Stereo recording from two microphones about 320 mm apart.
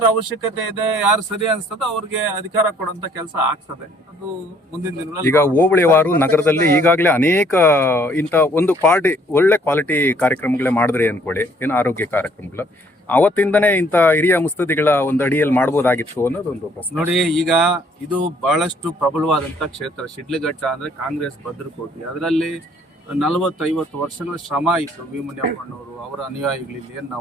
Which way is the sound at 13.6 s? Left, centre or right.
Centre.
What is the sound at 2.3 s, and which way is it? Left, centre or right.
Speech, right.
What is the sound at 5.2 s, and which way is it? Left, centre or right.
Speech, centre.